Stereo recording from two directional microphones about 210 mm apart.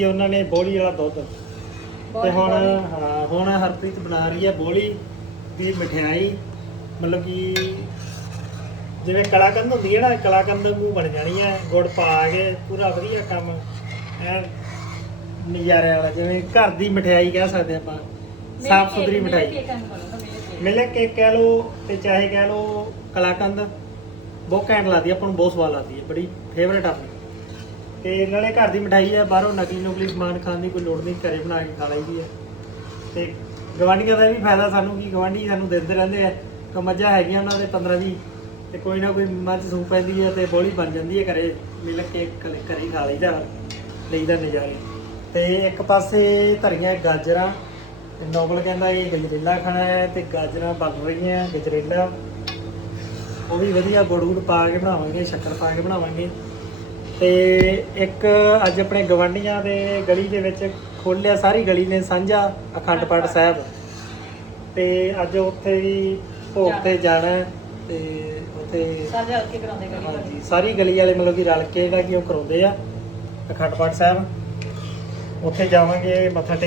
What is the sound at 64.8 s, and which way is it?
Speech, 10° left (ahead or behind).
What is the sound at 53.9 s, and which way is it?
A man's voice, 15° left (ahead or behind).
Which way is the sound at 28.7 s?
10° left (ahead or behind).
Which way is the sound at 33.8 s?
10° left (ahead or behind).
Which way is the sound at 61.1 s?
15° left (ahead or behind).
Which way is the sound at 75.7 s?
5° left (ahead or behind).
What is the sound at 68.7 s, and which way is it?
Speech, 15° left (ahead or behind).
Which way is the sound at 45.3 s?
15° left (ahead or behind).